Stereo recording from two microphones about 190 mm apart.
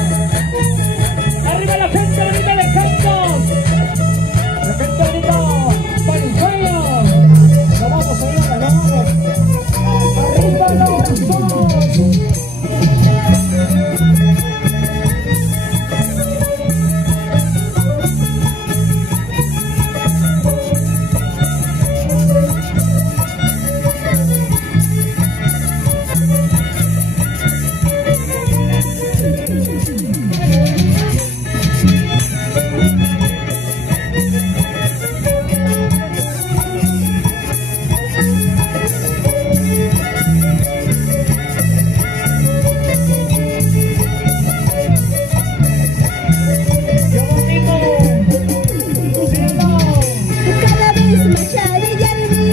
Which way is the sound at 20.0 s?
60° right (ahead or behind).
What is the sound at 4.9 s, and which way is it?
Music, 50° right (ahead or behind).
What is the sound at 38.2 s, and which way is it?
Music, 65° right (ahead or behind).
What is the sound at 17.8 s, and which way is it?
Music, 60° right (ahead or behind).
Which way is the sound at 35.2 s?
65° right (ahead or behind).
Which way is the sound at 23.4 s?
65° right (ahead or behind).